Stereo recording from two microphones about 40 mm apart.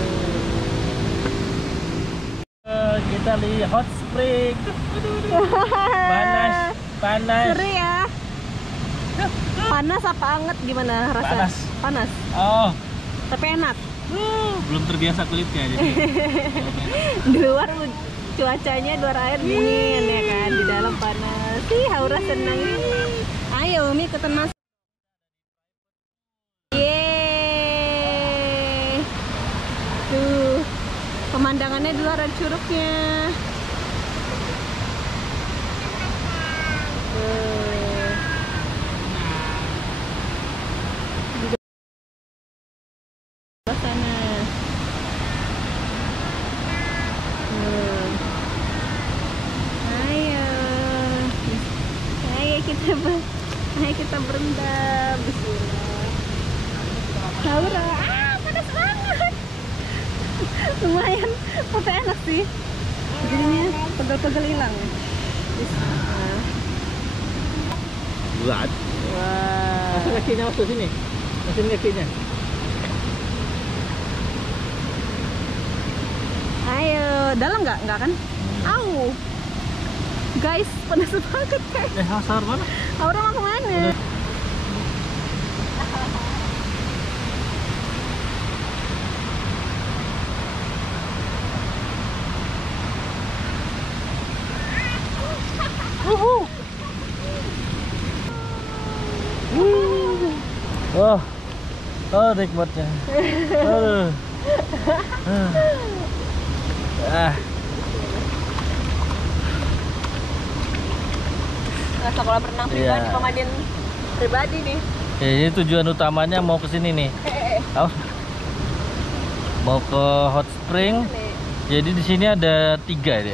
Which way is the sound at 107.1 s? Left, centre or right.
Centre.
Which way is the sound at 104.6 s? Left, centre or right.
Left.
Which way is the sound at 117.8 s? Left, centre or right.
Centre.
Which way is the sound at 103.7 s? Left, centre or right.
Centre.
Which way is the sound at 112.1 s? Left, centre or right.
Left.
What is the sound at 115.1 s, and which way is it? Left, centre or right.
Speech, centre.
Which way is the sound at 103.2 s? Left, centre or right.
Left.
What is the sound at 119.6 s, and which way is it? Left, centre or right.
Speech, centre.